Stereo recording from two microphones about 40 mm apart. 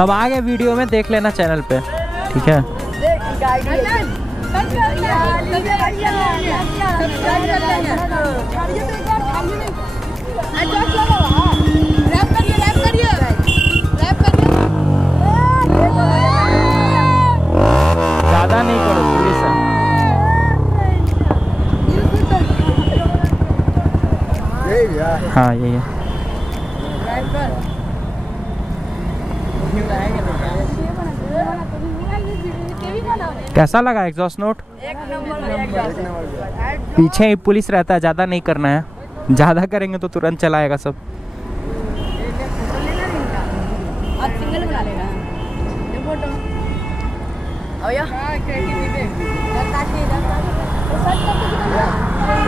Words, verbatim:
अब आगे वीडियो में देख लेना चैनल पे, ठीक है। ज्यादा नहीं करो थोड़ी सा। हाँ यही है। कैसा लगा एग्जॉस्ट नोट? एक नंबर। पीछे ही पुलिस रहता है, ज्यादा नहीं करना है, ज्यादा करेंगे तो तुरंत चलाएगा सब। सिंगल बना लेगा फोटो।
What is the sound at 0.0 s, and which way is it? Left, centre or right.
Speech, centre.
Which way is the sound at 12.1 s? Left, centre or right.
Centre.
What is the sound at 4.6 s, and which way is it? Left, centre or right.
Speech, centre.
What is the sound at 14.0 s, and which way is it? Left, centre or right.
Vehicle, centre.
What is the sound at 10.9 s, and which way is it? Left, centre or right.
Music, centre.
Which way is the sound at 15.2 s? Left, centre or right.
Left.